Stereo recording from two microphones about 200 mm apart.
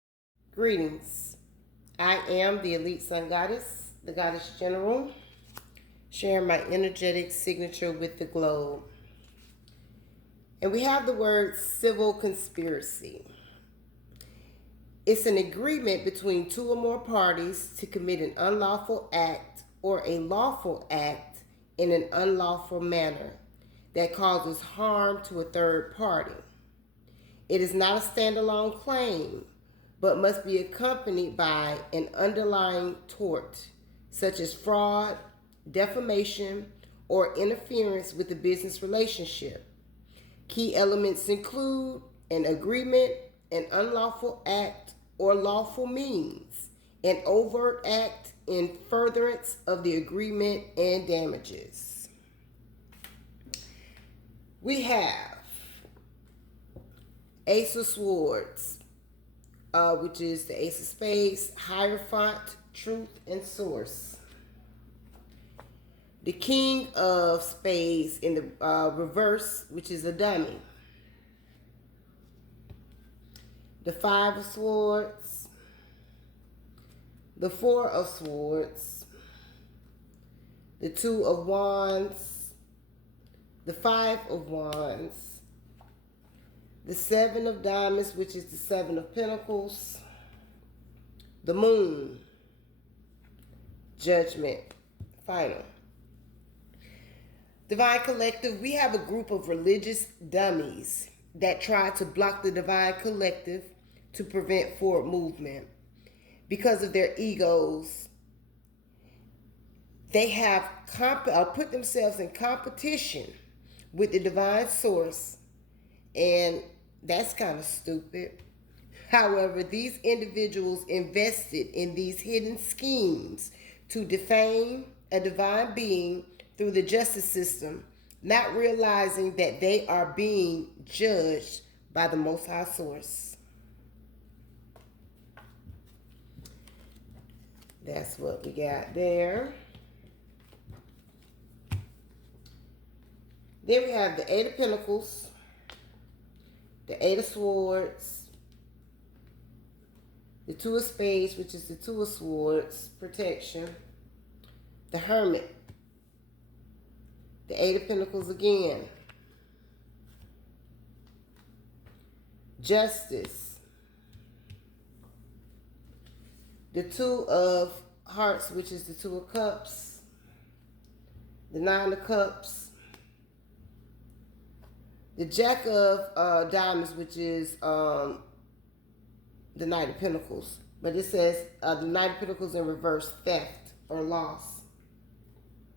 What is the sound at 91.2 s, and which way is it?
A man's voice, 30° left (ahead or behind).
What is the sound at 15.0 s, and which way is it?
A woman's voice, 30° left (ahead or behind).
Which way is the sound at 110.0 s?
40° left (ahead or behind).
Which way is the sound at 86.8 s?
30° left (ahead or behind).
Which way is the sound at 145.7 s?
5° right (ahead or behind).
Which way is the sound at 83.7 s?
30° left (ahead or behind).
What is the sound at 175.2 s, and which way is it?
A woman's voice, 25° left (ahead or behind).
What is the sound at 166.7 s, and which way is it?
A woman's voice, 25° left (ahead or behind).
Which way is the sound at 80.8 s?
30° left (ahead or behind).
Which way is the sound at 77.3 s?
25° left (ahead or behind).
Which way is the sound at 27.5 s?
30° left (ahead or behind).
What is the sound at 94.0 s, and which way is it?
A woman's voice, 30° left (ahead or behind).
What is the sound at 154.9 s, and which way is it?
A woman's voice, 25° left (ahead or behind).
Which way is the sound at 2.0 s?
30° left (ahead or behind).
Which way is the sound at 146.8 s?
25° left (ahead or behind).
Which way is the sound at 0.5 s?
30° left (ahead or behind).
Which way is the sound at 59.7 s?
30° left (ahead or behind).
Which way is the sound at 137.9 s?
30° left (ahead or behind).